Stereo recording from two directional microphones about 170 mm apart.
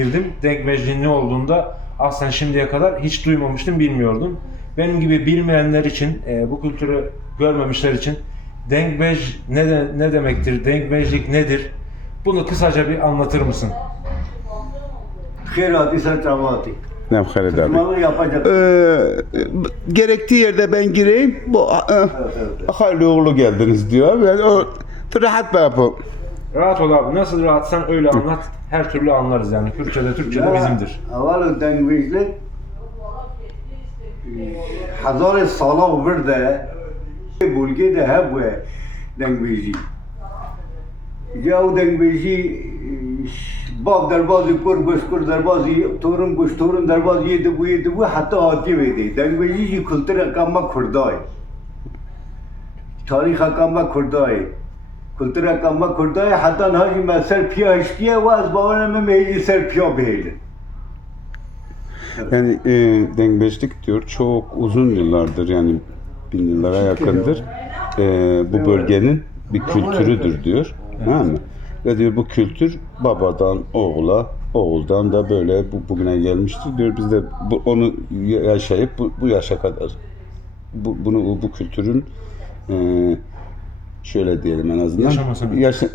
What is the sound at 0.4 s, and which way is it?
A man's voice, 60° left (ahead or behind).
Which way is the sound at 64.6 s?
45° left (ahead or behind).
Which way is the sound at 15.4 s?
15° left (ahead or behind).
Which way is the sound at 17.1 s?
35° left (ahead or behind).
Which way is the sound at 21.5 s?
50° left (ahead or behind).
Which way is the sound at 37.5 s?
15° left (ahead or behind).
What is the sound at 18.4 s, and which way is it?
Speech, 50° left (ahead or behind).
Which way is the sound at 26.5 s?
65° left (ahead or behind).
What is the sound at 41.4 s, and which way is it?
A man's voice, 15° left (ahead or behind).